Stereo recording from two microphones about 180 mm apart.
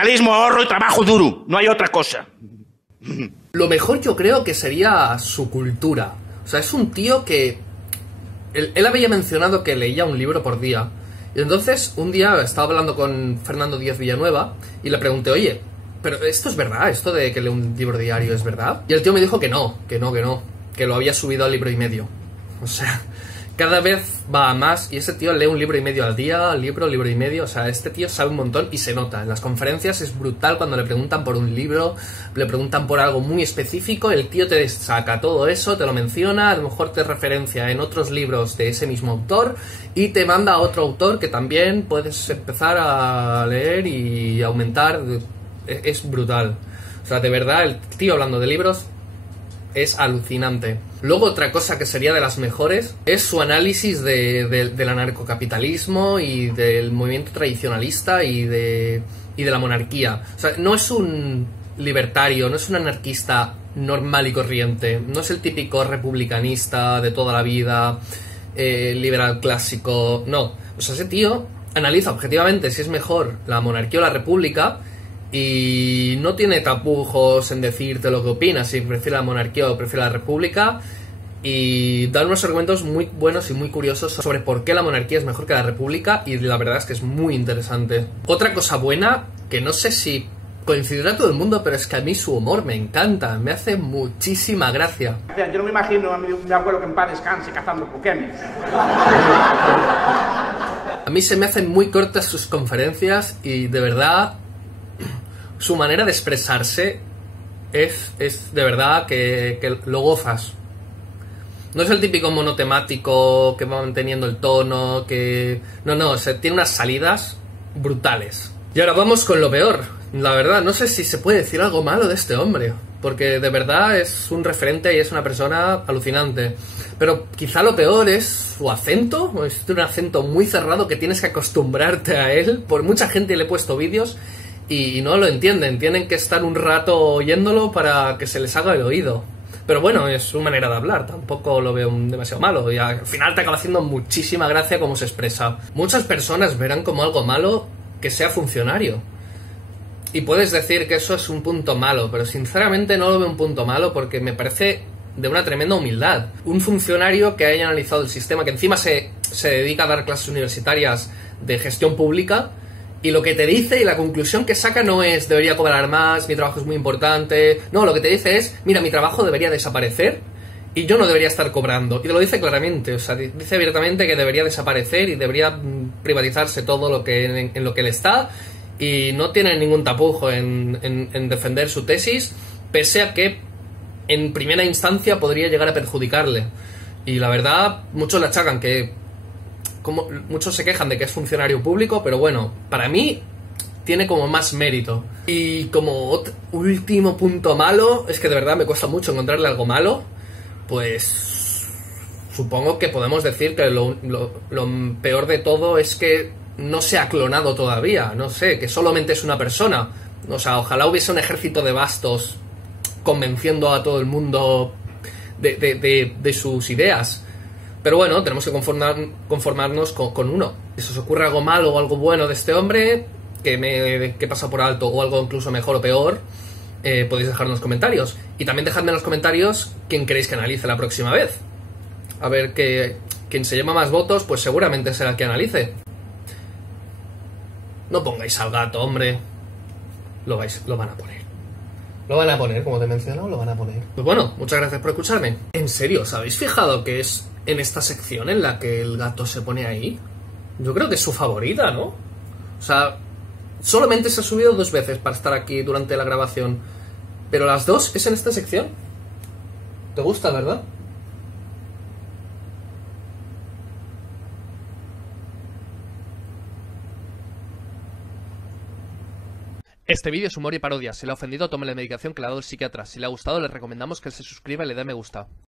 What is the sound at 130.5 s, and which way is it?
Speech, 10° right (ahead or behind).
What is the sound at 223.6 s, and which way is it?
A man's voice, 5° left (ahead or behind).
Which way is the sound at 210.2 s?
5° right (ahead or behind).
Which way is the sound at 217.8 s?
Centre (ahead or behind).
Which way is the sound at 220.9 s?
Centre (ahead or behind).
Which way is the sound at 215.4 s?
60° right (ahead or behind).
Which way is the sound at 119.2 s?
Centre (ahead or behind).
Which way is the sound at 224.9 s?
5° right (ahead or behind).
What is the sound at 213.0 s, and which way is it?
A man's voice, 5° right (ahead or behind).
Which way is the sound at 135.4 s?
10° right (ahead or behind).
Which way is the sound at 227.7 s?
60° right (ahead or behind).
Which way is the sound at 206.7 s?
5° right (ahead or behind).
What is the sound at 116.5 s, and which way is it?
Speech, centre (ahead or behind).